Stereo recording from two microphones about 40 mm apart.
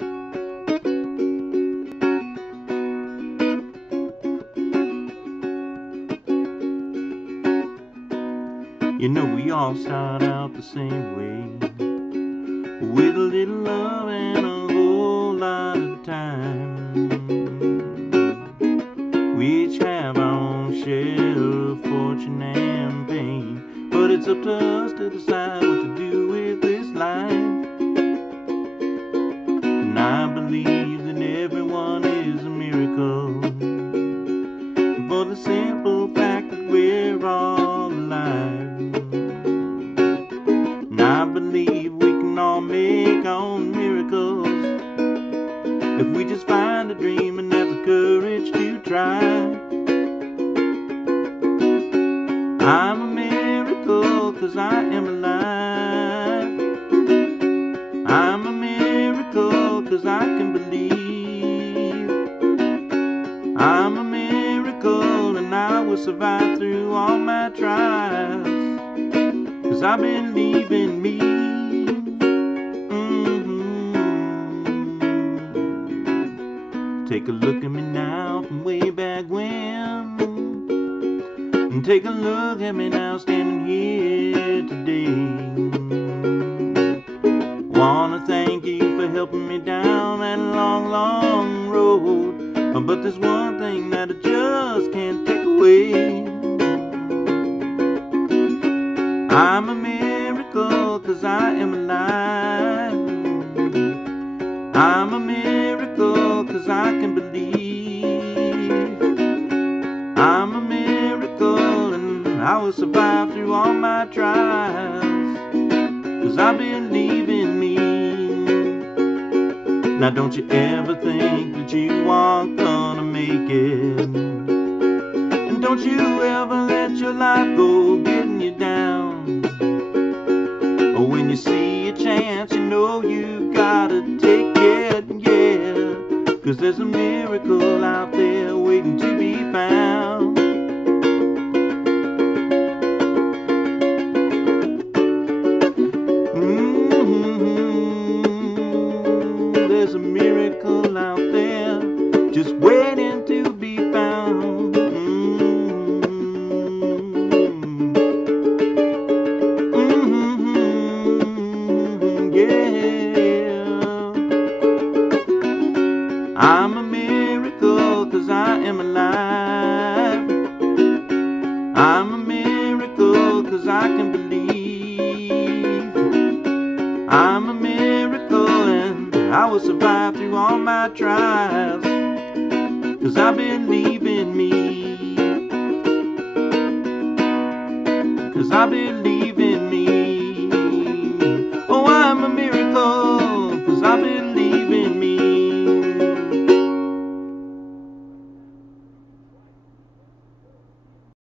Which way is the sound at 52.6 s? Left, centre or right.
Centre.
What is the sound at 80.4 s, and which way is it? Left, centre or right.
Music, centre.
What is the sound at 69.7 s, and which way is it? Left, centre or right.
Music, centre.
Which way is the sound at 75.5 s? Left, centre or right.
Centre.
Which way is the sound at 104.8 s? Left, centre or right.
Centre.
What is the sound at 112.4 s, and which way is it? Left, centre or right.
Music, centre.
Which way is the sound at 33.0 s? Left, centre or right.
Centre.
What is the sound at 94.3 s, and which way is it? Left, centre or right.
Music, centre.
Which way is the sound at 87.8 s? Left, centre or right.
Centre.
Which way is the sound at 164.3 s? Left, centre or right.
Centre.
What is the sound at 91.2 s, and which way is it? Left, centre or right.
Music, centre.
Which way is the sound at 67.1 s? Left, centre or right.
Centre.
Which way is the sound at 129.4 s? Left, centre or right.
Centre.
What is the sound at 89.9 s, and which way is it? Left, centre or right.
Music, centre.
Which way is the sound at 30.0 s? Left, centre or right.
Centre.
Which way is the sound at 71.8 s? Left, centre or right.
Centre.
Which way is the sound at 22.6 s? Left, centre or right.
Centre.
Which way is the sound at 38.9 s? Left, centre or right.
Centre.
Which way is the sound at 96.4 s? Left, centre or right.
Centre.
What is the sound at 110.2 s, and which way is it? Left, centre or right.
Music, centre.